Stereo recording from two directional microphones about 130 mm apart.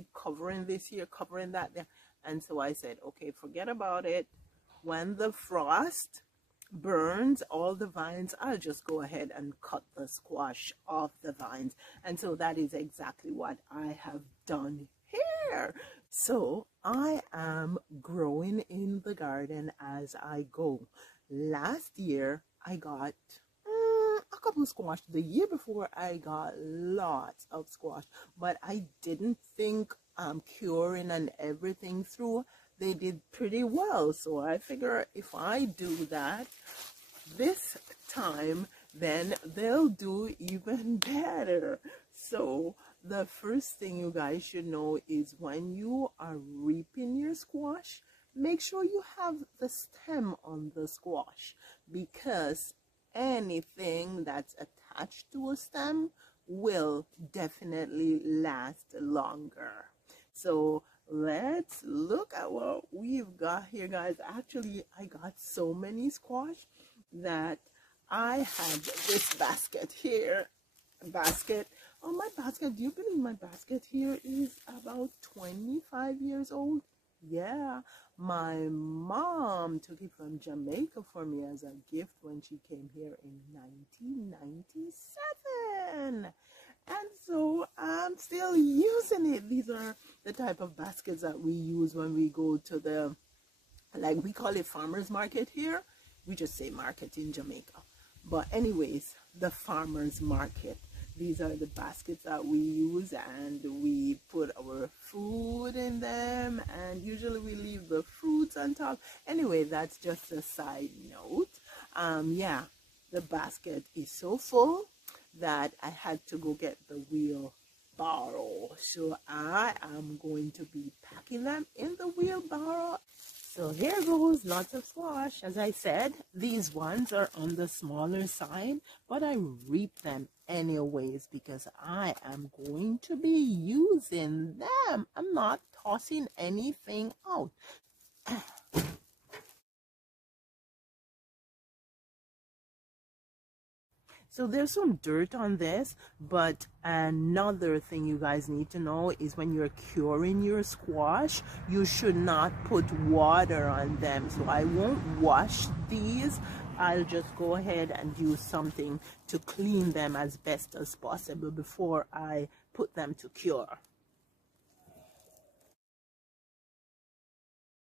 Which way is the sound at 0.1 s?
15° right (ahead or behind).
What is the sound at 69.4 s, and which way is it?
Speech, 30° right (ahead or behind).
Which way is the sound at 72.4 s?
25° right (ahead or behind).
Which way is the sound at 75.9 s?
25° right (ahead or behind).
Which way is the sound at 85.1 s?
25° right (ahead or behind).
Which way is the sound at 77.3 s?
25° right (ahead or behind).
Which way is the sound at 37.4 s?
15° right (ahead or behind).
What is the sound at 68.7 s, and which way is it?
Speech, centre (ahead or behind).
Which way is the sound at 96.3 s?
25° right (ahead or behind).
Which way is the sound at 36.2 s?
5° right (ahead or behind).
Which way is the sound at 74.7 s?
20° right (ahead or behind).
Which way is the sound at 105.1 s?
30° right (ahead or behind).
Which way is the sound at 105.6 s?
25° right (ahead or behind).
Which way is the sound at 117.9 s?
15° right (ahead or behind).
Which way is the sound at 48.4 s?
25° right (ahead or behind).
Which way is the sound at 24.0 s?
25° right (ahead or behind).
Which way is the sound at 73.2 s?
25° right (ahead or behind).